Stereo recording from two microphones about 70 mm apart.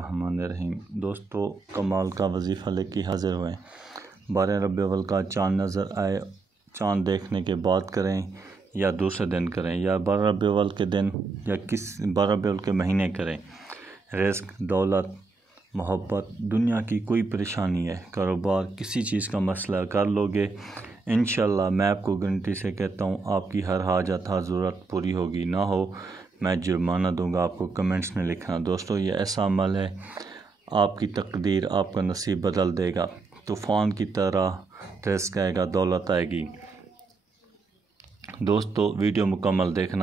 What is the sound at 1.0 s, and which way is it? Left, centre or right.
Speech, right.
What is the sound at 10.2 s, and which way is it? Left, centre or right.
Speech, right.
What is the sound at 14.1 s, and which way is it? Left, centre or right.
Speech, right.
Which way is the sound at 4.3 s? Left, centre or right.
Right.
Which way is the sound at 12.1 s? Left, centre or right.
Right.